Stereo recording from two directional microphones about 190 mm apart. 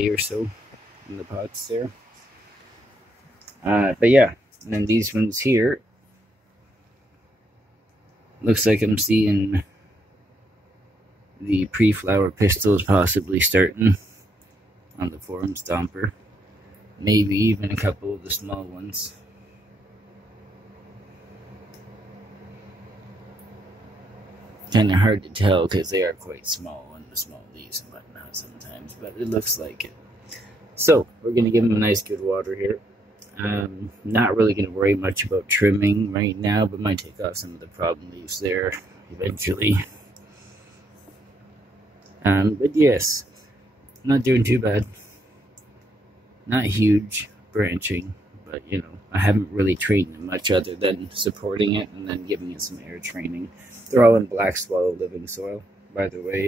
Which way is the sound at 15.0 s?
15° right (ahead or behind).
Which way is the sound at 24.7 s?
20° right (ahead or behind).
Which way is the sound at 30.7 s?
15° right (ahead or behind).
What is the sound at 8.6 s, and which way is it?
Speech, 5° right (ahead or behind).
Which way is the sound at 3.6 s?
5° right (ahead or behind).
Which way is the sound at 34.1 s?
15° right (ahead or behind).